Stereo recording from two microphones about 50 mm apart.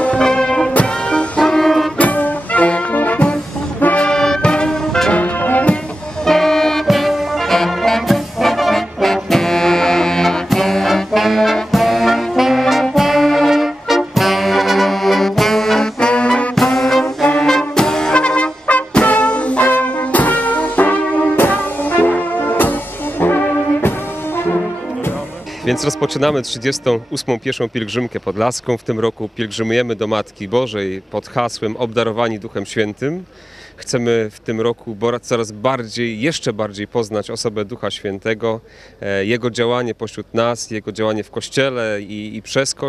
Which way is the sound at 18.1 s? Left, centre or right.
Left.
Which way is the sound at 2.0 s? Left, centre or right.
Left.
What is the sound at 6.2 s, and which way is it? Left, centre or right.
Music, centre.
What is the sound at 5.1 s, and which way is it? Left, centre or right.
Music, left.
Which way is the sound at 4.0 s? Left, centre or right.
Centre.